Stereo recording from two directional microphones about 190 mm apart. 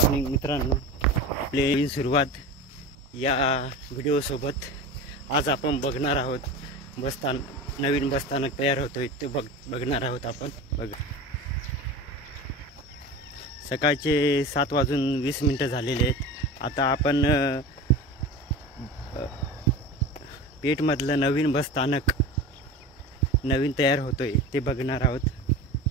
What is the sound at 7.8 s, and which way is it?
Speech, 30° left (ahead or behind).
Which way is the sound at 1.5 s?
20° left (ahead or behind).